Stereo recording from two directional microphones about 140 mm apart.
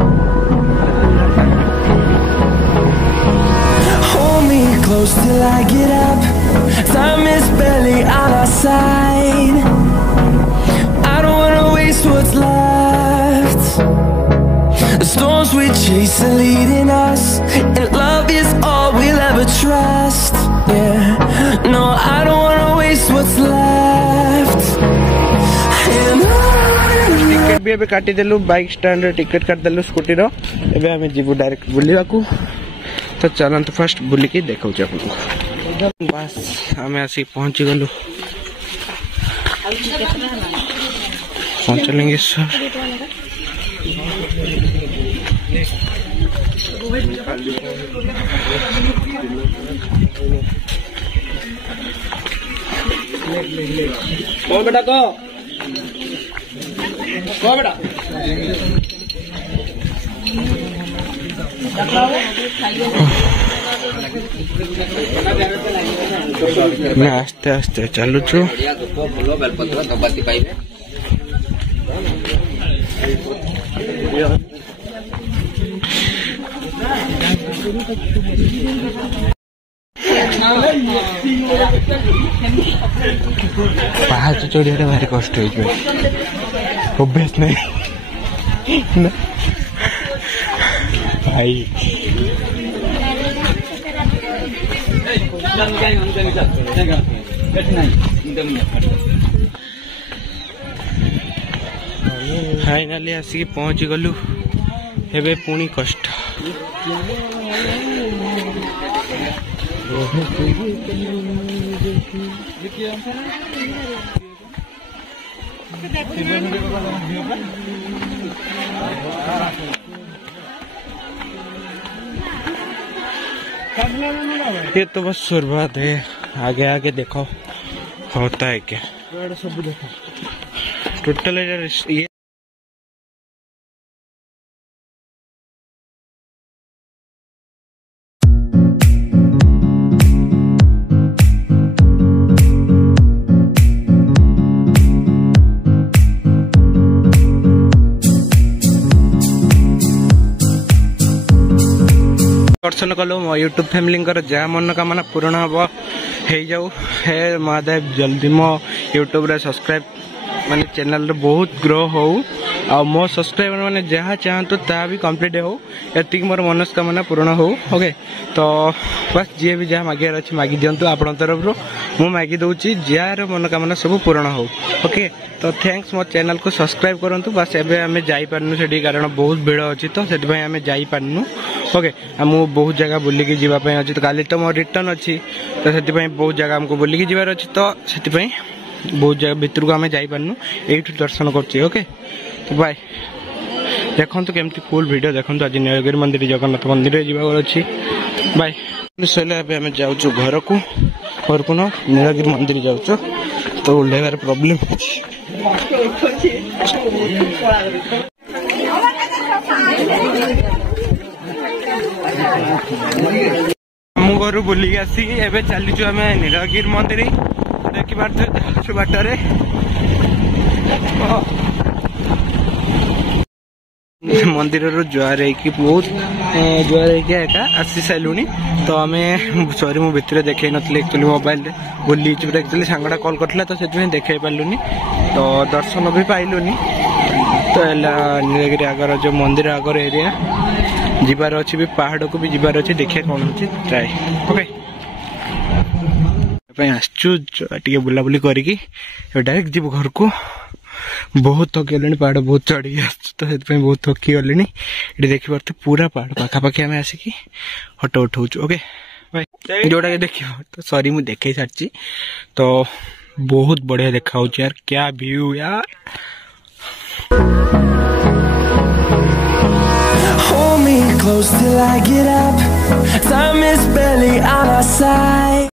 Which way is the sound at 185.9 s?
5° left (ahead or behind).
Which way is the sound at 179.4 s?
15° left (ahead or behind).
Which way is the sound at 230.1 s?
5° left (ahead or behind).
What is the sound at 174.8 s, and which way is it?
A man's voice, 20° left (ahead or behind).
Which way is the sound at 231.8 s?
25° left (ahead or behind).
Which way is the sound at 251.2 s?
35° left (ahead or behind).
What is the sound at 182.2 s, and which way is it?
A man's voice, 35° left (ahead or behind).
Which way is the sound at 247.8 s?
5° right (ahead or behind).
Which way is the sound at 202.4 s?
40° left (ahead or behind).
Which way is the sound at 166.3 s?
20° left (ahead or behind).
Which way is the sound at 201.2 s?
25° left (ahead or behind).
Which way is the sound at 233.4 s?
40° left (ahead or behind).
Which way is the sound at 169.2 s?
30° left (ahead or behind).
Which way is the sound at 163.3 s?
25° left (ahead or behind).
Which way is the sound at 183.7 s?
25° left (ahead or behind).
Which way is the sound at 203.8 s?
10° left (ahead or behind).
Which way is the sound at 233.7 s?
25° left (ahead or behind).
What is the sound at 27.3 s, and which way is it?
Speech, centre (ahead or behind).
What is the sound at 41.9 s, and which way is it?
Speech, 10° left (ahead or behind).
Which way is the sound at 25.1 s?
10° right (ahead or behind).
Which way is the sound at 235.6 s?
5° left (ahead or behind).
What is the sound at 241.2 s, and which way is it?
Speech, 20° left (ahead or behind).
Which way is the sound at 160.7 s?
20° left (ahead or behind).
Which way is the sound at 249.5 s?
15° left (ahead or behind).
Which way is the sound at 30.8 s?
40° left (ahead or behind).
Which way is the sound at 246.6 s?
30° left (ahead or behind).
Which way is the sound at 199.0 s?
25° left (ahead or behind).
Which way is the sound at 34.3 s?
10° left (ahead or behind).